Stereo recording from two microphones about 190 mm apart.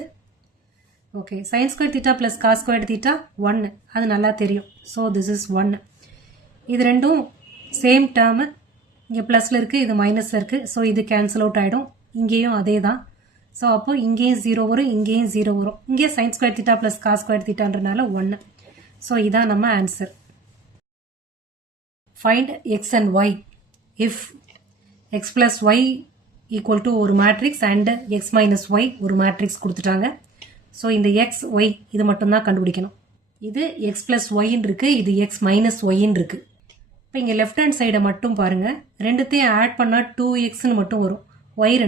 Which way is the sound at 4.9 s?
70° right (ahead or behind).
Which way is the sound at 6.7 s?
55° right (ahead or behind).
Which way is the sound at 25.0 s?
50° right (ahead or behind).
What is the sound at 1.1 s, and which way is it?
A woman's voice, 55° right (ahead or behind).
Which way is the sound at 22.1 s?
50° right (ahead or behind).